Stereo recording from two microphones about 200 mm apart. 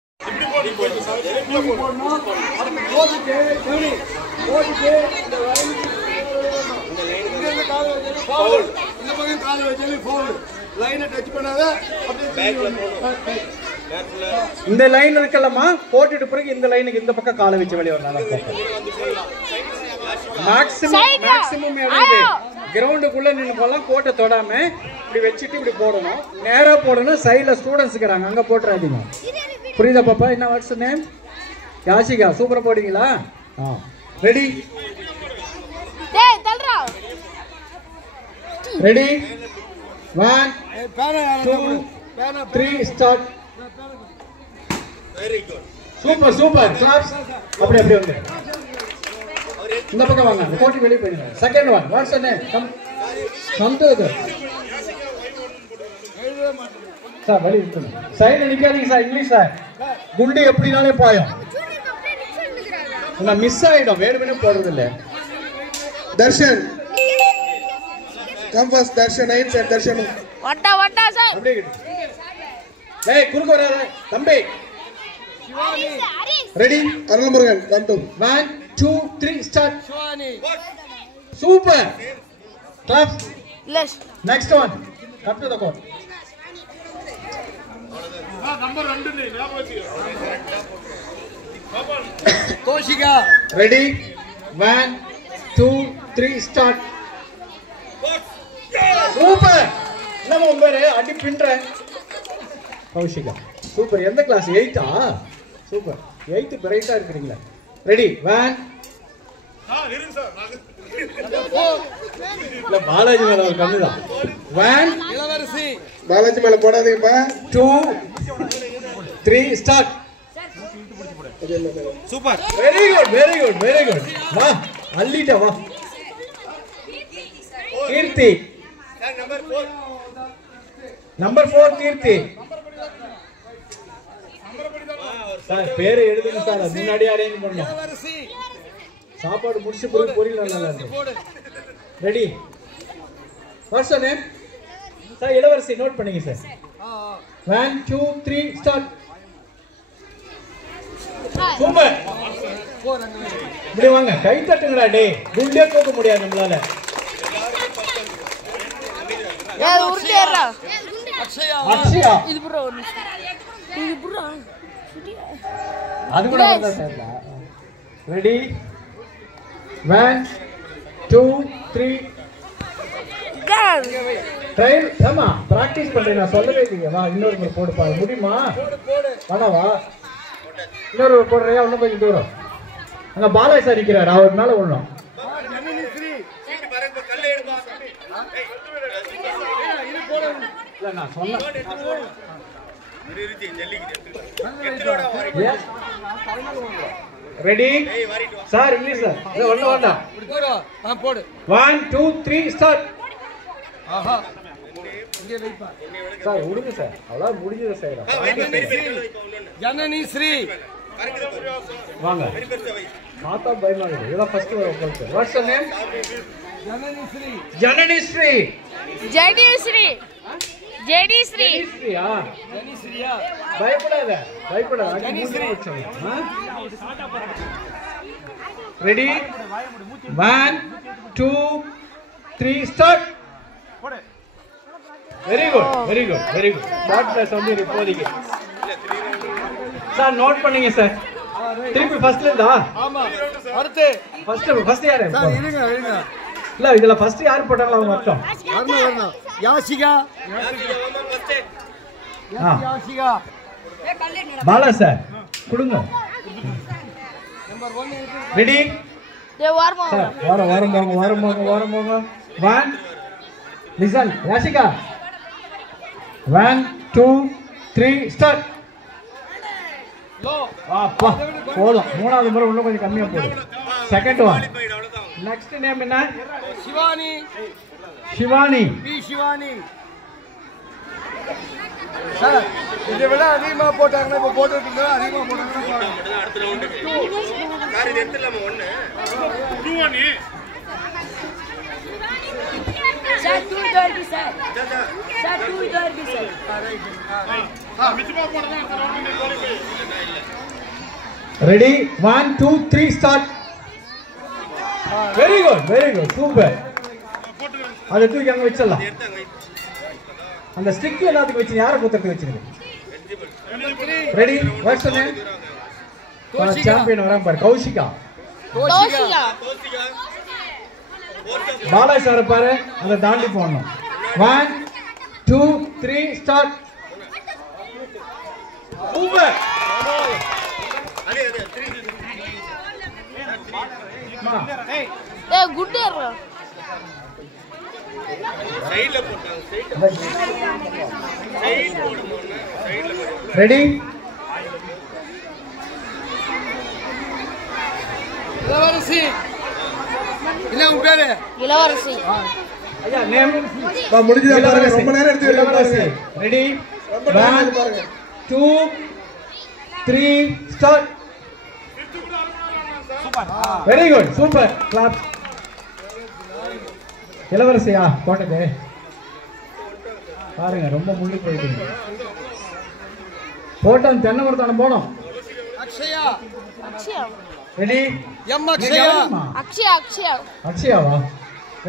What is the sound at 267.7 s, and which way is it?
A man's voice, 35° right (ahead or behind).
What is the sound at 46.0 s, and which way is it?
A man's voice, 40° right (ahead or behind).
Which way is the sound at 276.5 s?
55° left (ahead or behind).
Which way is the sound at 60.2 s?
60° right (ahead or behind).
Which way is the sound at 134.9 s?
55° left (ahead or behind).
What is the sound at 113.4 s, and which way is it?
Speech, 25° left (ahead or behind).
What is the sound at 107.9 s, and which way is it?
A woman's voice, 40° right (ahead or behind).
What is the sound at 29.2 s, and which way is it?
A man's voice, 40° right (ahead or behind).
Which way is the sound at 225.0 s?
40° left (ahead or behind).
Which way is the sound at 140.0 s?
60° left (ahead or behind).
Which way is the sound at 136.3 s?
50° left (ahead or behind).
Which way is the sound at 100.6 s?
40° right (ahead or behind).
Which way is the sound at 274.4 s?
70° left (ahead or behind).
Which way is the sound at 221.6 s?
30° right (ahead or behind).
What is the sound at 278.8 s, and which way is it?
Speech, 70° left (ahead or behind).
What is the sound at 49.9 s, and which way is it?
A man's voice, 50° right (ahead or behind).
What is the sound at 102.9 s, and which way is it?
A woman's voice, 35° right (ahead or behind).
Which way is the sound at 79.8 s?
45° left (ahead or behind).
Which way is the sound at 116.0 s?
45° right (ahead or behind).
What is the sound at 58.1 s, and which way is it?
A man's voice, 45° right (ahead or behind).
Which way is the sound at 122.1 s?
40° right (ahead or behind).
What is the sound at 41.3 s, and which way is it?
A man's voice, 60° left (ahead or behind).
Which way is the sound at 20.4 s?
50° right (ahead or behind).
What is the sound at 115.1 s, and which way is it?
Speech, 50° left (ahead or behind).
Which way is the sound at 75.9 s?
25° left (ahead or behind).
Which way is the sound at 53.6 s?
50° right (ahead or behind).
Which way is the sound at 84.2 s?
40° right (ahead or behind).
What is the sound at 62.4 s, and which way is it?
Chatter, 50° right (ahead or behind).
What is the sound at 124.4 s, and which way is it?
Speech, 45° right (ahead or behind).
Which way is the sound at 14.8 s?
55° right (ahead or behind).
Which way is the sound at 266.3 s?
40° right (ahead or behind).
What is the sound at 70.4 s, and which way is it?
A woman's voice, 10° left (ahead or behind).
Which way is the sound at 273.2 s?
75° left (ahead or behind).